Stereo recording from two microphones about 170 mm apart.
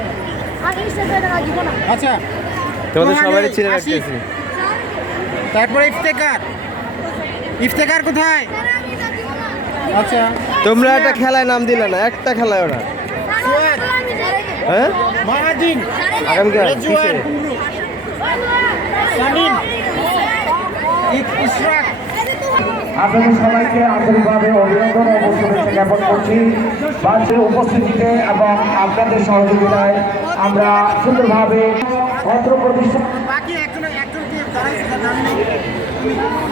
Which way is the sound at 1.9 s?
90° left.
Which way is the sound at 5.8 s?
90° left.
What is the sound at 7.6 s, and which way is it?
Speech, 90° left.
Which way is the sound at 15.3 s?
50° left (ahead or behind).